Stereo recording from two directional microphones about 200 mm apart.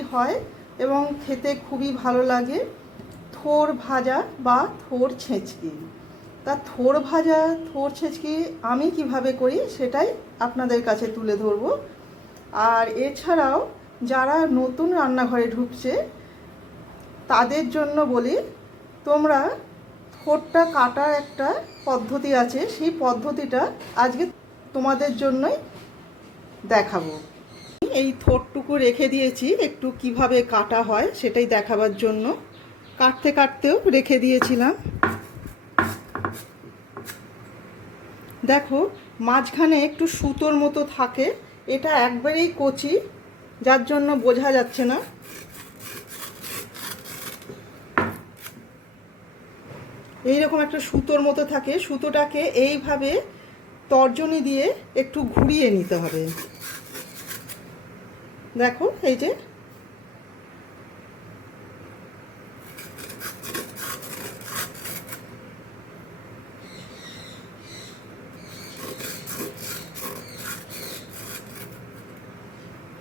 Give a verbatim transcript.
হয় এবং খেতে খুবই ভালো লাগে থোর ভাজা বা থোর ছেঁচকি। তা থোর ভাজা থোর ছেঁচকি আমি কিভাবে করি সেটাই আপনাদের কাছে তুলে ধরব। আর এছাড়াও যারা নতুন রান্নাঘরে ঢুকছে তাদের জন্য বলি, তোমরা থোরটা কাটার একটা পদ্ধতি আছে, সেই পদ্ধতিটা আজকে তোমাদের জন্যই দেখাবো। এই থোরটুকু রেখে দিয়েছি একটু কিভাবে কাটা হয় সেটাই দেখাবার জন্য, কাটতে কাটতেও রেখে দিয়েছিলাম। দেখো মাঝখানে একটু সুতোর মতো থাকে, এটা একবারেই কচি যার জন্য বোঝা যাচ্ছে না। এইরকম একটা সুতোর মতো থাকে, সুতোটাকে এইভাবে তর্জনী দিয়ে একটু ঘুরিয়ে নিতে হবে। দেখো এই যে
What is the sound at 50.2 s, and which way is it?
Speech, 35° left (ahead or behind).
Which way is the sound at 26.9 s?
Centre (ahead or behind).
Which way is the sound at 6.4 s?
Centre (ahead or behind).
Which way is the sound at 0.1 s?
Centre (ahead or behind).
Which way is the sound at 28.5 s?
35° left (ahead or behind).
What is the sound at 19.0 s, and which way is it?
Speech, centre (ahead or behind).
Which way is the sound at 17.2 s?
Centre (ahead or behind).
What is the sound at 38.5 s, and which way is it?
A woman's voice, 35° left (ahead or behind).